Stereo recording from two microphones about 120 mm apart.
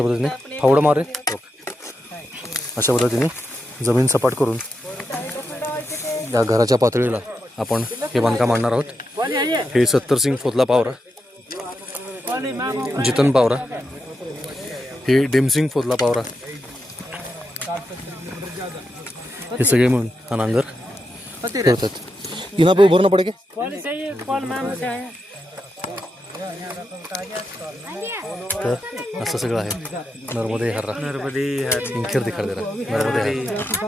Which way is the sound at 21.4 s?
30° right (ahead or behind).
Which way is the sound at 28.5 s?
10° left (ahead or behind).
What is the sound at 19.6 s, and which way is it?
Speech, 10° right (ahead or behind).